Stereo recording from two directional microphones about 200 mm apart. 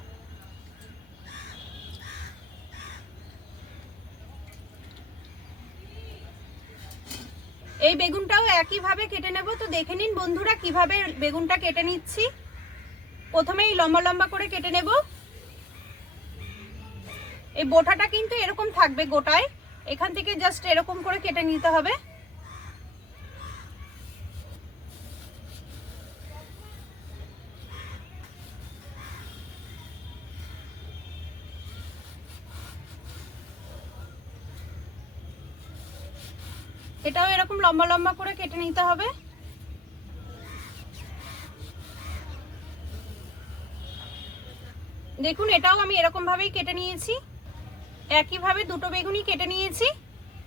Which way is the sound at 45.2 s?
15° right (ahead or behind).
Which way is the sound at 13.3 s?
15° right (ahead or behind).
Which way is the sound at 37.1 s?
15° right (ahead or behind).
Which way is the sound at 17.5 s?
15° right (ahead or behind).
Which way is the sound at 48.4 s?
10° right (ahead or behind).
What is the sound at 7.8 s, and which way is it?
A woman's voice, 15° right (ahead or behind).